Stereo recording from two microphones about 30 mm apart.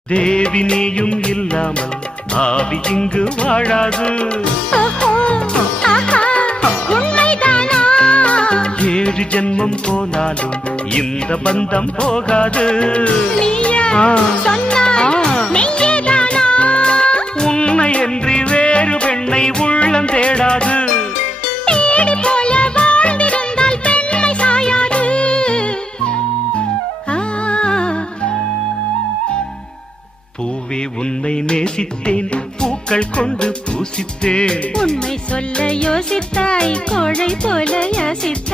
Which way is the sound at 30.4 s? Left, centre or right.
Left.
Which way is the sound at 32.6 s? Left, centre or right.
Left.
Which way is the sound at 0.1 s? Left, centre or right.
Left.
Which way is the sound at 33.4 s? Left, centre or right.
Left.